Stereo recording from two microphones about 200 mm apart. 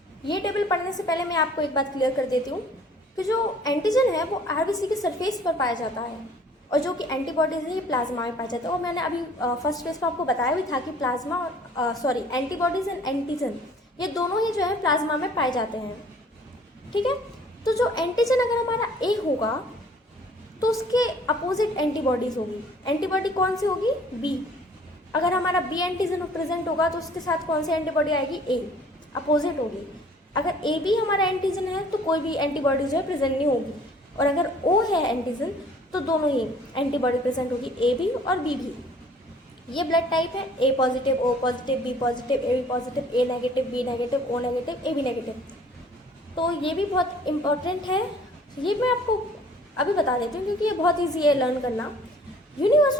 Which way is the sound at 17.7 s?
20° left (ahead or behind).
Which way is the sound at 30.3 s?
20° left (ahead or behind).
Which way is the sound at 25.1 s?
20° left (ahead or behind).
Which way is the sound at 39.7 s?
25° left (ahead or behind).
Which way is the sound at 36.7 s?
25° left (ahead or behind).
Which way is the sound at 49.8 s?
20° left (ahead or behind).